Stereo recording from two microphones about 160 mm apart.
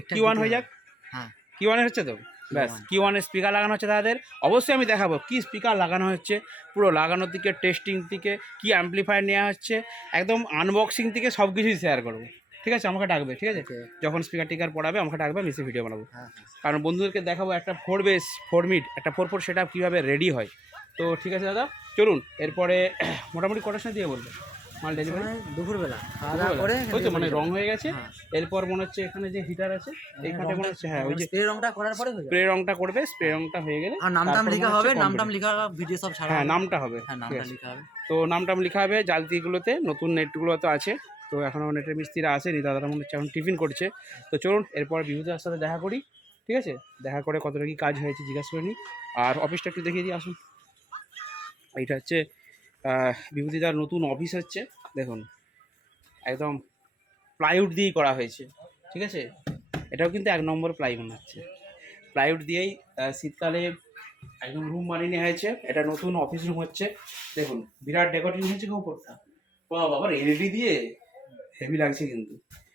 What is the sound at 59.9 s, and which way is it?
Speech, 10° right (ahead or behind).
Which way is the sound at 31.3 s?
15° left (ahead or behind).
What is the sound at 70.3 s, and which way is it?
Speech, 20° right (ahead or behind).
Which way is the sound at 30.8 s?
Centre (ahead or behind).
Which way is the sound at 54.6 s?
5° right (ahead or behind).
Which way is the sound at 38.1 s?
Centre (ahead or behind).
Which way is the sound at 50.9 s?
40° left (ahead or behind).